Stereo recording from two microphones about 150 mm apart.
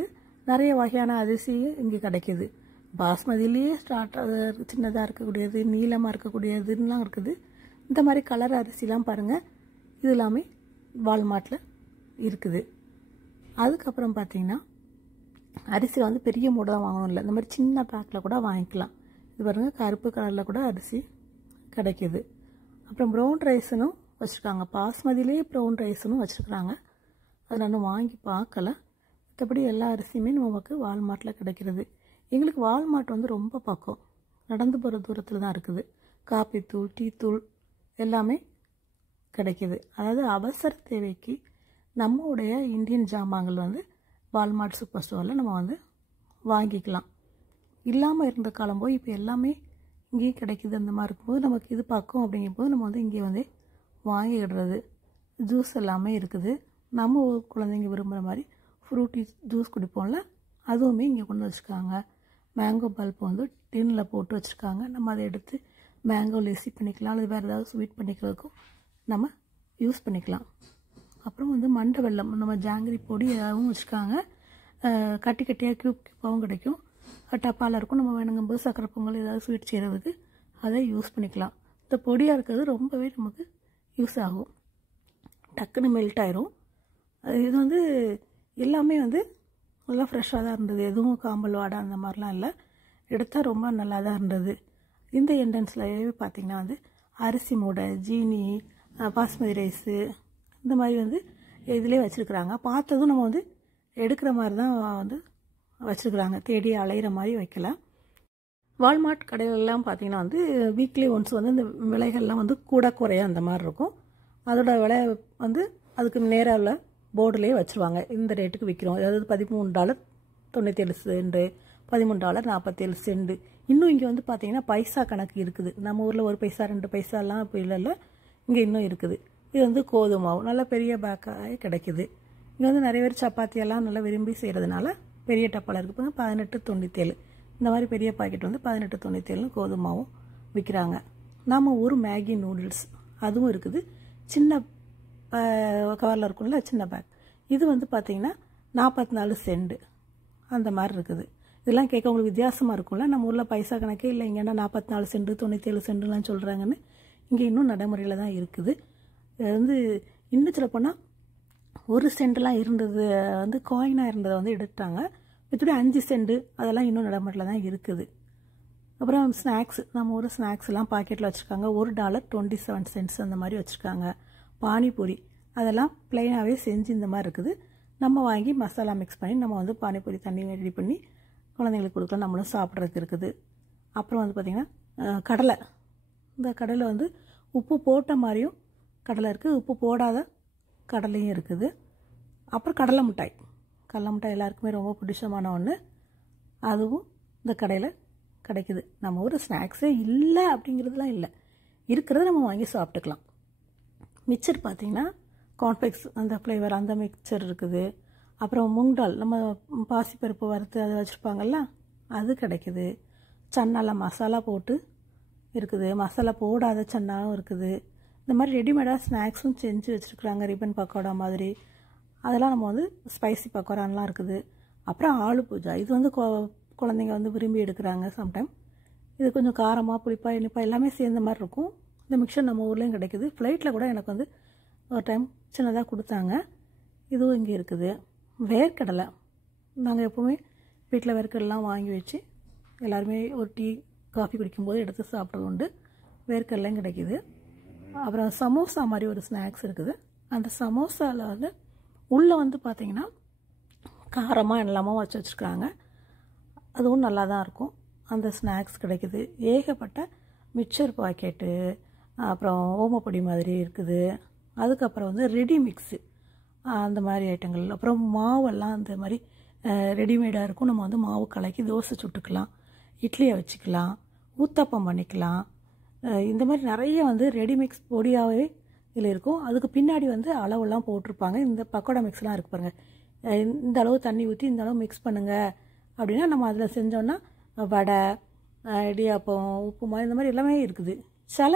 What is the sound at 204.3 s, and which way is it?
A woman's voice, 15° right (ahead or behind).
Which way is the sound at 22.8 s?
20° right (ahead or behind).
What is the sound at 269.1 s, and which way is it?
A woman's voice, 15° right (ahead or behind).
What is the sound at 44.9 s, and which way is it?
A woman's voice, 20° right (ahead or behind).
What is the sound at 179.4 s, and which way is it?
A woman's voice, 15° right (ahead or behind).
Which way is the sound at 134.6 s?
20° right (ahead or behind).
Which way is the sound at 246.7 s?
15° right (ahead or behind).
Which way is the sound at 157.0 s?
15° right (ahead or behind).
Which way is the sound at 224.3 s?
15° right (ahead or behind).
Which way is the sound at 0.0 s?
20° right (ahead or behind).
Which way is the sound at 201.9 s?
15° right (ahead or behind).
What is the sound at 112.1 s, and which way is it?
A woman's voice, 20° right (ahead or behind).